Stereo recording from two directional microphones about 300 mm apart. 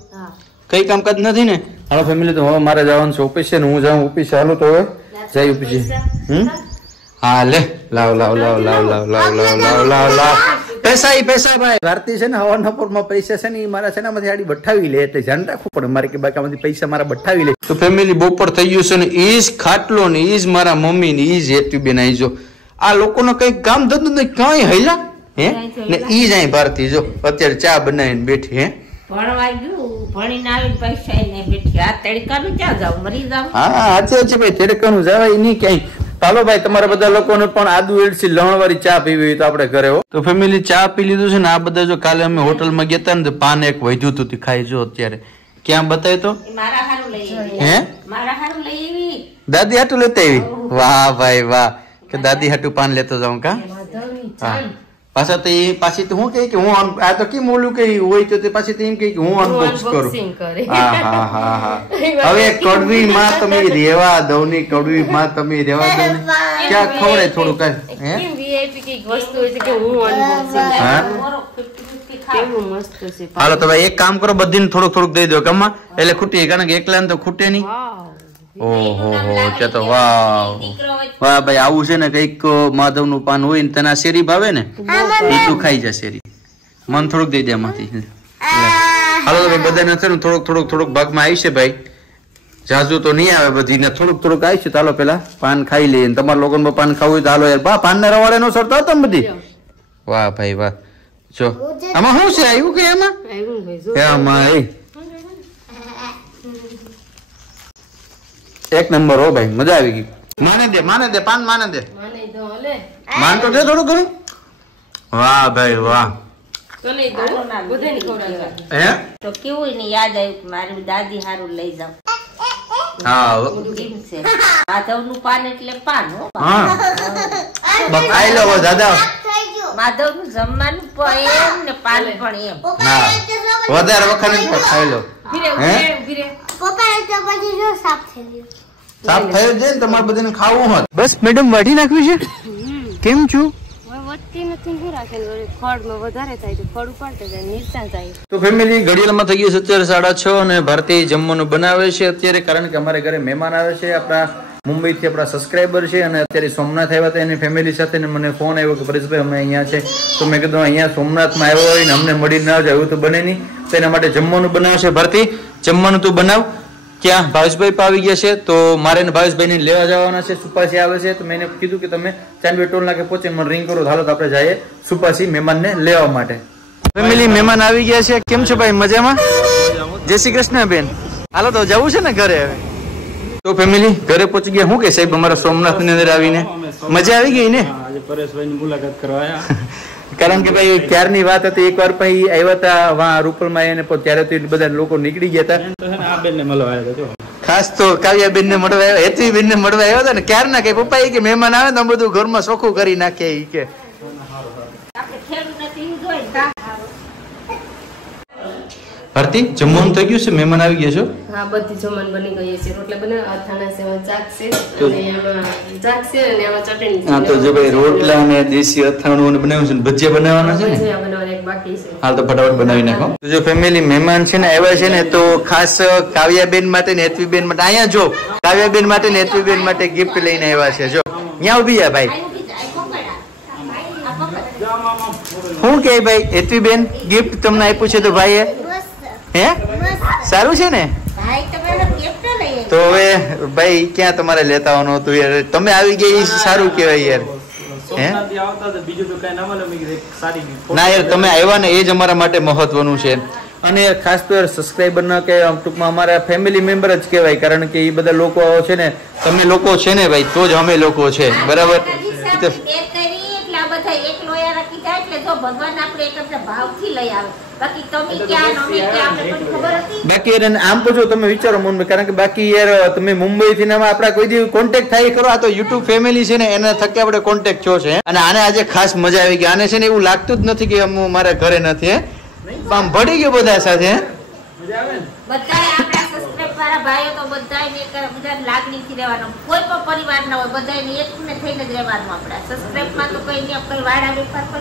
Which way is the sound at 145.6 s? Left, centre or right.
Centre.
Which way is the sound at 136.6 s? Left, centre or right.
Centre.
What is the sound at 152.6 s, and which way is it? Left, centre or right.
A man's voice, centre.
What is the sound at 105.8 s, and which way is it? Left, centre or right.
Babbling, centre.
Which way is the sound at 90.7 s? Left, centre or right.
Centre.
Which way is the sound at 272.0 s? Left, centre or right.
Centre.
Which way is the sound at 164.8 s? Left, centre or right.
Centre.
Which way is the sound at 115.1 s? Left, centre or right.
Centre.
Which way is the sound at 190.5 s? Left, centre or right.
Right.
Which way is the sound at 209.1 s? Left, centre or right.
Centre.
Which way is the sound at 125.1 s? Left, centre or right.
Centre.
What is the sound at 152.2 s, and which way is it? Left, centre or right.
Speech, right.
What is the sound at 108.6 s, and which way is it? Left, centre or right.
A man's voice, centre.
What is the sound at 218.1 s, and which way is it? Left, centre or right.
A man's voice, centre.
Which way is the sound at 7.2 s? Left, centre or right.
Centre.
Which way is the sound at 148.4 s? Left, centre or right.
Centre.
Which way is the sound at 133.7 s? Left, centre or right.
Centre.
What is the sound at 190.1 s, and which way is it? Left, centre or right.
A man's voice, centre.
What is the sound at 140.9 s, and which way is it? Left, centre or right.
A man's voice, centre.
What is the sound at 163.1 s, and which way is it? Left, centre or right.
A man's voice, centre.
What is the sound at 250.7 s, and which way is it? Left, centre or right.
A man's voice, centre.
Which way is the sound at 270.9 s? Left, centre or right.
Centre.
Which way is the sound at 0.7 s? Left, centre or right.
Centre.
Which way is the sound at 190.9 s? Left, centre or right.
Centre.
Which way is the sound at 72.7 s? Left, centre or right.
Centre.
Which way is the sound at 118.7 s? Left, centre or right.
Centre.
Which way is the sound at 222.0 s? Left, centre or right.
Centre.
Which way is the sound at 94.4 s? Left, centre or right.
Centre.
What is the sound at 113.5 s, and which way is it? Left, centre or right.
A child's voice, centre.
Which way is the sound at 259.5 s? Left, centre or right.
Centre.